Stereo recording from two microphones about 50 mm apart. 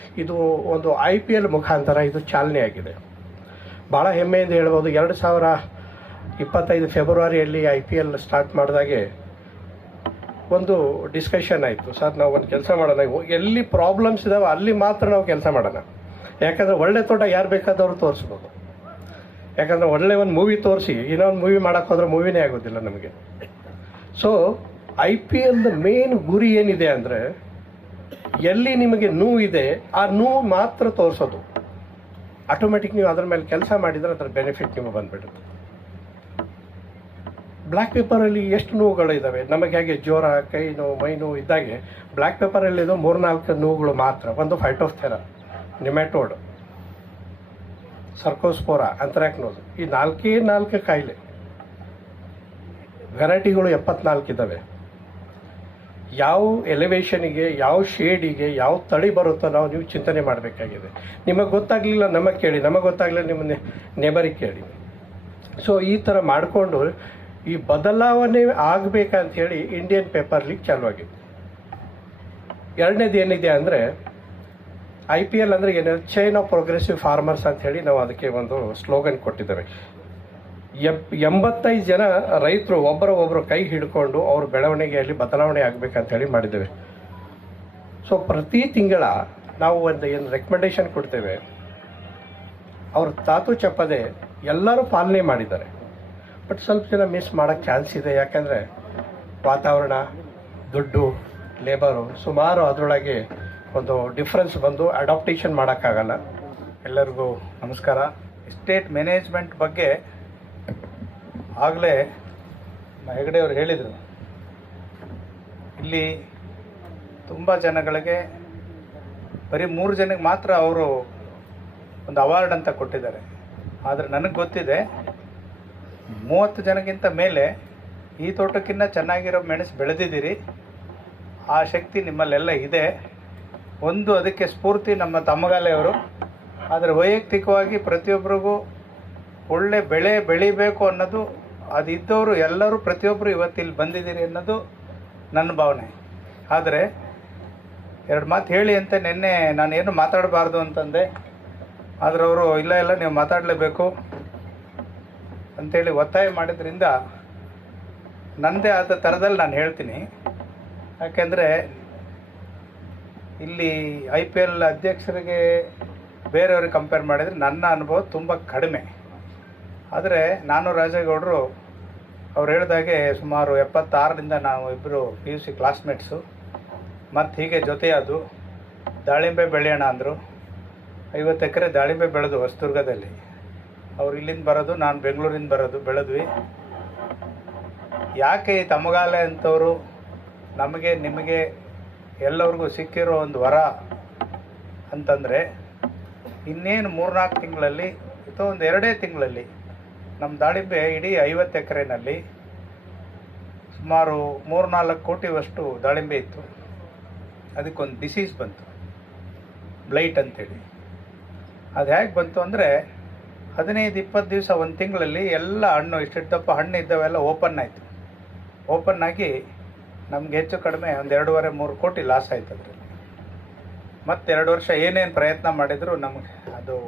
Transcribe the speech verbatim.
ಇದು ಒಂದು I P L ಮುಖಾಂತರ ಇದು ಚಾಲನೆ ಆಗಿದೆ. ಭಾಳ ಹೆಮ್ಮೆಯಿಂದ ಹೇಳ್ಬೋದು. ಎರಡು ಸಾವಿರ ಇಪ್ಪತ್ತೈದು ಫೆಬ್ರವರಿಯಲ್ಲಿ ಐ ಪಿ ಎಲ್ ಸ್ಟಾರ್ಟ್ ಮಾಡಿದಾಗೆ ಒಂದು ಡಿಸ್ಕಷನ್ ಆಯಿತು, ಸರ್ ನಾವು ಒಂದು ಕೆಲಸ ಮಾಡೋಣ, ಎಲ್ಲಿ ಪ್ರಾಬ್ಲಮ್ಸ್ ಇದ್ದಾವೆ ಅಲ್ಲಿ ಮಾತ್ರ ನಾವು ಕೆಲಸ ಮಾಡೋಣ. ಯಾಕಂದರೆ ಒಳ್ಳೆ ತೋಟ ಯಾರು ಬೇಕಾದವರು ತೋರಿಸ್ಬೋದು. ಯಾಕಂದರೆ ಒಳ್ಳೆ ಒಂದು ಮೂವಿ ತೋರಿಸಿ ಇನ್ನೊಂದು ಮೂವಿ ಮಾಡೋಕ್ಕೆ ಹೋದ್ರೆ ಮೂವಿನೇ ಆಗೋದಿಲ್ಲ ನಮಗೆ. ಸೊ ಐ ಪಿ ಎಲ್ದ ಮೇನ್ ಗುರಿ ಏನಿದೆ ಅಂದರೆ, ಎಲ್ಲಿ ನಿಮಗೆ ನೋವಿದೆ ಆ ನೋವು ಮಾತ್ರ ತೋರಿಸೋದು. ಆಟೋಮೆಟಿಕ್ ನೀವು ಅದ್ರ ಮೇಲೆ ಕೆಲಸ ಮಾಡಿದರೆ ಅದರ ಬೆನಿಫಿಟ್ ನಿಮಗೆ ಬಂದುಬಿಡುತ್ತೆ. ಬ್ಲ್ಯಾಕ್ ಪೇಪರಲ್ಲಿ ಎಷ್ಟು ನೋವುಗಳಿದ್ದಾವೆ ನಮಗೆ, ಹೇಗೆ ಜ್ವರ, ಕೈ ನೋವು, ಮೈ ನೋವು ಇದ್ದಾಗೆ ಬ್ಲ್ಯಾಕ್ ಪೇಪರಲ್ಲಿದ್ದು ಮೂರ್ನಾಲ್ಕು ನೋವುಗಳು ಮಾತ್ರ. ಒಂದು ಫೈಟೋಫ್ಥೆರಾ, ನಿಮೆಟೋಡ್, ಸರ್ಕೋಸ್ಪೋರಾ, ಅಂಥ್ರಾಕ್ನೋಸ್, ಈ ನಾಲ್ಕೇ ನಾಲ್ಕು ಕಾಯಿಲೆ. ವೆರೈಟಿಗಳು ಎಪ್ಪತ್ನಾಲ್ಕು ಇದ್ದಾವೆ. ಯಾವ ಎಲಿವೇಷನಿಗೆ, ಯಾವ ಶೇಡಿಗೆ, ಯಾವ ತಳಿ ಬರುತ್ತೋ ನಾವು ನೀವು ಚಿಂತನೆ ಮಾಡಬೇಕಾಗಿದೆ. ನಿಮಗೆ ಗೊತ್ತಾಗಲಿಲ್ಲ ನಮಗೆ ಕೇಳಿ, ನಮಗೆ ಗೊತ್ತಾಗಲಿಲ್ಲ ನಿಮ್ಮ ನೇಬರಿಗೆ ಕೇಳಿ. ಸೊ ಈ ಥರ ಮಾಡಿಕೊಂಡು ಈ ಬದಲಾವಣೆ ಆಗಬೇಕಂತ ಹೇಳಿ ಇಂಡಿಯನ್ ಪೇಪರ್ ಲೀಗ್ ಚಾಲುವಾಗಿದೆ. ಎರಡನೇದು ಏನಿದೆ ಅಂದರೆ, ಐ ಪಿ ಎಲ್ ಅಂದರೆ ಏನಿದೆ, ಚೈನ್ ಆಫ್ ಪ್ರೋಗ್ರೆಸಿವ್ ಫಾರ್ಮರ್ಸ್ ಅಂತ ಹೇಳಿ ನಾವು ಅದಕ್ಕೆ ಒಂದು ಸ್ಲೋಗನ್ ಕೊಟ್ಟಿದ್ದೇವೆ. ಎಂಬತ್ತೈದು ಜನ ರೈತರು ಒಬ್ಬರ ಒಬ್ಬರು ಕೈ ಹಿಡ್ಕೊಂಡು ಅವ್ರ ಬೆಳವಣಿಗೆಯಲ್ಲಿ ಬದಲಾವಣೆ ಆಗಬೇಕಂತ ಹೇಳಿ ಮಾಡಿದ್ದೇವೆ. ಸೊ ಪ್ರತಿ ತಿಂಗಳ ನಾವು ಒಂದು ಏನು ರೆಕಮೆಂಡೇಶನ್ ಕೊಡ್ತೇವೆ, ಅವರು ತಾತು ಚಪ್ಪದೆ ಎಲ್ಲರೂ ಪಾಲನೆ ಮಾಡಿದ್ದಾರೆ. ಬಟ್ ಸ್ವಲ್ಪ ಜನ ಮಿಸ್ ಮಾಡೋಕ್ಕೆ ಚಾನ್ಸ್ ಇದೆ. ಯಾಕಂದರೆ ವಾತಾವರಣ, ದುಡ್ಡು, ಲೇಬರು ಸುಮಾರು ಅದರೊಳಗೆ ಒಂದು ಡಿಫ್ರೆನ್ಸ್ ಬಂದು ಅಡಾಪ್ಟೇಷನ್ ಮಾಡೋಕ್ಕಾಗಲ್ಲ. ಎಲ್ಲರಿಗೂ ನಮಸ್ಕಾರ. ಎಸ್ಟೇಟ್ ಮ್ಯಾನೇಜ್ಮೆಂಟ್ ಬಗ್ಗೆ ಆಗಲೇ ಹೆಗಡೆ ಅವರು ಹೇಳಿದರು. ಇಲ್ಲಿ ತುಂಬ ಜನಗಳಿಗೆ ಬರೀ ಮೂರು ಜನಕ್ಕೆ ಮಾತ್ರ ಅವರು ಒಂದು ಅವಾರ್ಡ್ ಅಂತ ಕೊಟ್ಟಿದ್ದಾರೆ. ಆದರೆ ನನಗೆ ಗೊತ್ತಿದೆ ಮೂವತ್ತು ಜನಕ್ಕಿಂತ ಮೇಲೆ ಈ ತೋಟಕ್ಕಿಂತ ಚೆನ್ನಾಗಿರೋ ಮೆಣಸು ಬೆಳೆದಿದ್ದೀರಿ. ಆ ಶಕ್ತಿ ನಿಮ್ಮಲ್ಲೆಲ್ಲ ಇದೆ. ಒಂದು ಅದಕ್ಕೆ ಸ್ಫೂರ್ತಿ ನಮ್ಮ ತಮ್ಮಗಾಲೆಯವರು. ಆದರೆ ವೈಯಕ್ತಿಕವಾಗಿ ಪ್ರತಿಯೊಬ್ಬರಿಗೂ ಒಳ್ಳೆ ಬೆಳೆ ಬೆಳಿಬೇಕು ಅನ್ನೋದು ಅದಿದ್ದವರು ಎಲ್ಲರೂ ಪ್ರತಿಯೊಬ್ಬರು ಇವತ್ತಿಲ್ಲಿ ಬಂದಿದ್ದೀರಿ ಅನ್ನೋದು ನನ್ನ ಭಾವನೆ. ಆದರೆ ಎರಡು ಮಾತು ಹೇಳಿ ಅಂತ ನಿನ್ನೆ ನಾನೇನು ಮಾತಾಡಬಾರ್ದು ಅಂತಂದೆ. ಆದರೆ ಅವರು ಇಲ್ಲ ಇಲ್ಲ ನೀವು ಮಾತಾಡಲೇಬೇಕು ಅಂಥೇಳಿ ಒತ್ತಾಯ ಮಾಡಿದ್ರಿಂದ ನನ್ನದೇ ಆದ ಥರದಲ್ಲಿ ನಾನು ಹೇಳ್ತೀನಿ. ಯಾಕೆಂದರೆ ಇಲ್ಲಿ ಐ ಪಿ ಎಲ್ ಅಧ್ಯಕ್ಷರಿಗೆ ಬೇರೆಯವ್ರಿಗೆ ಕಂಪೇರ್ ಮಾಡಿದರೆ ನನ್ನ ಅನುಭವ ತುಂಬ ಕಡಿಮೆ. ಆದರೆ ನಾನು ರಾಜೇಗೌಡರು ಅವ್ರು ಹೇಳಿದಾಗೆ ಸುಮಾರು ಎಪ್ಪತ್ತಾರರಿಂದ ನಾವು ಇಬ್ಬರು ಪಿ ಯು ಸಿ ಕ್ಲಾಸ್ಮೇಟ್ಸು. ಮತ್ತು ಹೀಗೆ ಜೊತೆಯಾದು ದಾಳಿಂಬೆ ಬೆಳೆಯೋಣ ಅಂದರು. ಐವತ್ತು ಎಕರೆ ದಾಳಿಂಬೆ ಬೆಳೆದು ಹೊಸದುರ್ಗದಲ್ಲಿ. ಅವ್ರು ಇಲ್ಲಿಂದ ಬರೋದು, ನಾನು ಬೆಂಗಳೂರಿಂದ ಬರೋದು, ಬೆಳೆದ್ವಿ. ಯಾಕೆ ಈ ತಮ್ಮಗಾಲೆ ಅಂಥವರು ನಮಗೆ ನಿಮಗೆ ಎಲ್ಲರಿಗೂ ಸಿಕ್ಕಿರೋ ಒಂದು ವರ ಅಂತಂದರೆ, ಇನ್ನೇನು ಮೂರ್ನಾಲ್ಕು ತಿಂಗಳಲ್ಲಿ ಅಥವಾ ಒಂದು ಎರಡೇ ತಿಂಗಳಲ್ಲಿ ನಮ್ಮ ದಾಳಿಂಬೆ ಇಡೀ ಐವತ್ತು ಎಕರೆನಲ್ಲಿ ಸುಮಾರು ಮೂರ್ನಾಲ್ಕು ಕೋಟಿವಷ್ಟು ದಾಳಿಂಬೆ ಇತ್ತು. ಅದಕ್ಕೊಂದು ಡಿಸೀಸ್ ಬಂತು, ಬ್ಲೈಟ್ ಅಂತೇಳಿ. ಅದು ಹೇಗೆ ಬಂತು ಅಂದರೆ, ಹದಿನೈದು ಇಪ್ಪತ್ತು ದಿವಸ ಒಂದು ತಿಂಗಳಲ್ಲಿ ಎಲ್ಲ ಹಣ್ಣು ಇಷ್ಟಿದ್ದಪ್ಪ ಹಣ್ಣು ಇದ್ದವೆಲ್ಲ ಓಪನ್ ಆಯಿತು. ಓಪನ್ ಆಗಿ ನಮ್ಗೆ ಹೆಚ್ಚು ಕಡಿಮೆ ಒಂದು ಎರಡೂವರೆ ಮೂರು ಕೋಟಿ ಲಾಸ್ ಆಯ್ತು ಅದರಲ್ಲಿ. ಮತ್ತು ಎರಡು ವರ್ಷ ಏನೇನು ಪ್ರಯತ್ನ ಮಾಡಿದರೂ ನಮಗೆ ಅದು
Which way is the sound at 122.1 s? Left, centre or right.
Left.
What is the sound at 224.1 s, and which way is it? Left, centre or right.
Speech, left.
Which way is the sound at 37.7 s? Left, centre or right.
Left.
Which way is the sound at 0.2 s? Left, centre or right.
Left.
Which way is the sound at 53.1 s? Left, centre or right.
Left.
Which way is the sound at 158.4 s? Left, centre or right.
Left.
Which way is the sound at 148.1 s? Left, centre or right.
Left.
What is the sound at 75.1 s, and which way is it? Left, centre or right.
A man's voice, left.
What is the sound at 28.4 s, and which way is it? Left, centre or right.
A man's voice, left.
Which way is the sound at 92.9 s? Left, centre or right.
Left.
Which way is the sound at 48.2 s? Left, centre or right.
Left.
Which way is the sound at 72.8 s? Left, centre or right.
Left.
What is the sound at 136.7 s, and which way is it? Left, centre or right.
A man's voice, left.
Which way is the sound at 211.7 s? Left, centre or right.
Left.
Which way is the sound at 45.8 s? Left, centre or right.
Left.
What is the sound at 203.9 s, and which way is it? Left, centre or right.
Speech, left.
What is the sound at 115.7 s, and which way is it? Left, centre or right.
Speech, left.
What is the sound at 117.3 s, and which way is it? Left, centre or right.
Speech, left.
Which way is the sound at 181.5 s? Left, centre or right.
Left.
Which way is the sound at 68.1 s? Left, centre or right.
Left.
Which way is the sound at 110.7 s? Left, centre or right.
Left.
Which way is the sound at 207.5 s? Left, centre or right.
Left.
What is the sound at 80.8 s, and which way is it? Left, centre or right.
A man's voice, left.